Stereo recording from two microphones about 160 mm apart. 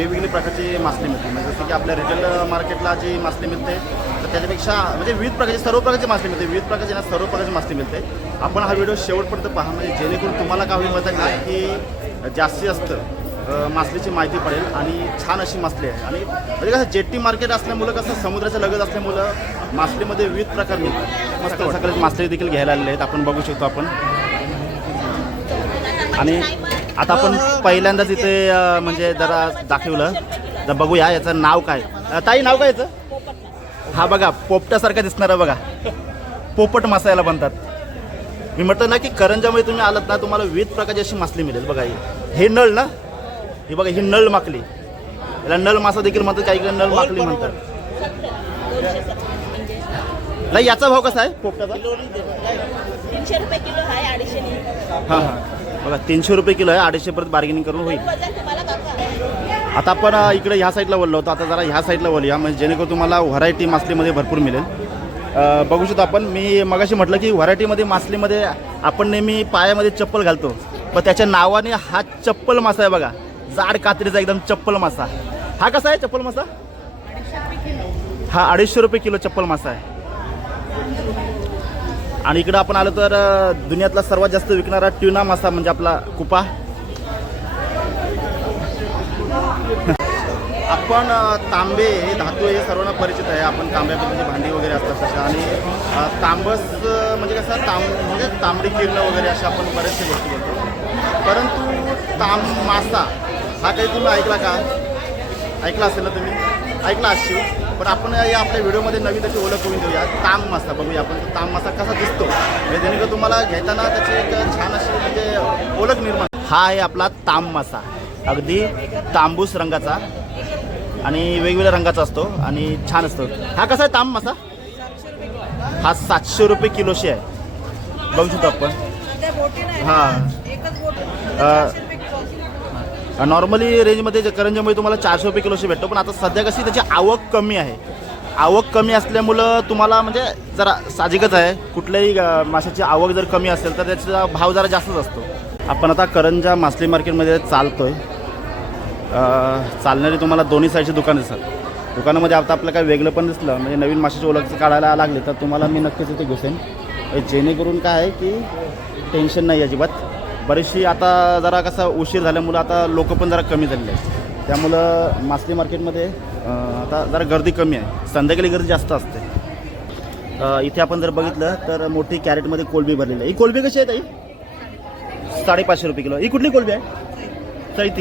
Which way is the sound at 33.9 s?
10° right (ahead or behind).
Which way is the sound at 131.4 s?
10° right (ahead or behind).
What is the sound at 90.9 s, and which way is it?
Speech, 5° right (ahead or behind).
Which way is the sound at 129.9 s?
10° right (ahead or behind).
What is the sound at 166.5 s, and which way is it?
A man's voice, 15° left (ahead or behind).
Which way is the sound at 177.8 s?
10° right (ahead or behind).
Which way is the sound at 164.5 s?
20° left (ahead or behind).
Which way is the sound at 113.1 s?
5° right (ahead or behind).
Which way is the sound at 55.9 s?
10° right (ahead or behind).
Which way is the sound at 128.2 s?
10° right (ahead or behind).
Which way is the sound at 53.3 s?
50° left (ahead or behind).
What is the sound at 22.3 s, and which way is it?
A man's voice, centre (ahead or behind).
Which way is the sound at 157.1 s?
20° left (ahead or behind).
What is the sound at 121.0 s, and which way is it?
Speech, centre (ahead or behind).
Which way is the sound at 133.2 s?
10° right (ahead or behind).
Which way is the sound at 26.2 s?
Centre (ahead or behind).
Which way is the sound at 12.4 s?
5° right (ahead or behind).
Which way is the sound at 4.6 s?
5° right (ahead or behind).